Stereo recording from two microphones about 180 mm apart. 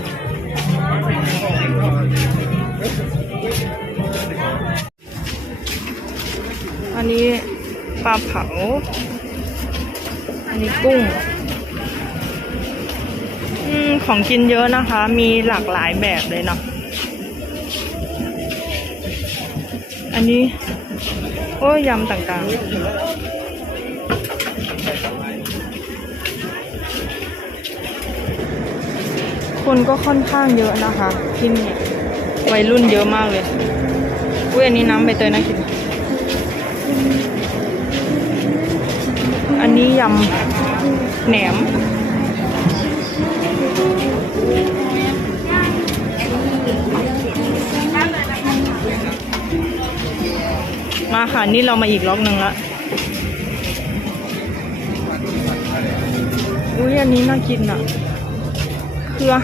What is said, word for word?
อันนี้ปลาเผาอันนี้กุ้งอืมของกินเยอะนะคะมีหลากหลายแบบเลยเนาะอันนี้โอ้ยยำต่างๆคนก็ค่อนข้างเยอะนะคะที่นี่วัยรุ่นเยอะมากเลยอุ้ยอันนี้น้ำใบเตยน่ากินอันนี้ยำแหนมมาค่ะนี่เรามาอีกล็อกหนึ่งละอุ้ยอันนี้น่ากินอ่ะคือ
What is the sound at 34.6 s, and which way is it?
Speech, centre (ahead or behind).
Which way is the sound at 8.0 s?
5° right (ahead or behind).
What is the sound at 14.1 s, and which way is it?
Speech, 5° left (ahead or behind).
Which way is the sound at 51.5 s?
10° left (ahead or behind).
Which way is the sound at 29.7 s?
15° left (ahead or behind).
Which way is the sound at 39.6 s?
10° left (ahead or behind).